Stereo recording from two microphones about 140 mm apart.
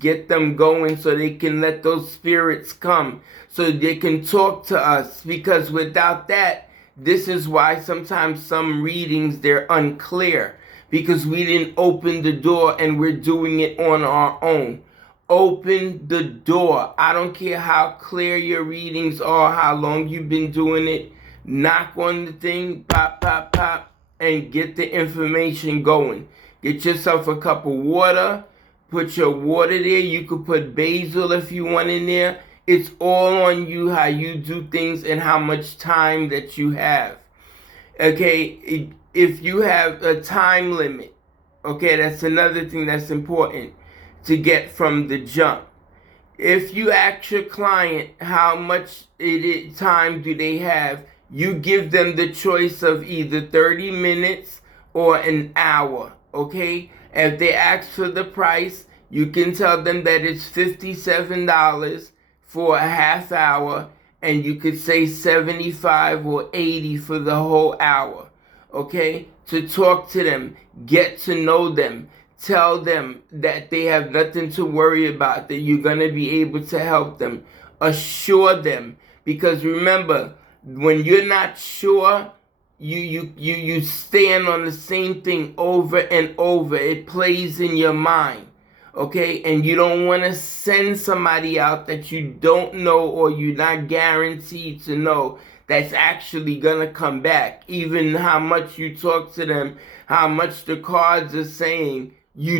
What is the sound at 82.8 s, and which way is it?
Speech, 25° left (ahead or behind).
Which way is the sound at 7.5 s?
30° right (ahead or behind).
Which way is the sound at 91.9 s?
30° left (ahead or behind).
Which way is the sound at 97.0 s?
30° right (ahead or behind).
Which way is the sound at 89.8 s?
35° left (ahead or behind).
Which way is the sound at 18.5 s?
30° right (ahead or behind).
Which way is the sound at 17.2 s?
60° left (ahead or behind).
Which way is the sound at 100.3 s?
30° left (ahead or behind).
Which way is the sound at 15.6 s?
30° left (ahead or behind).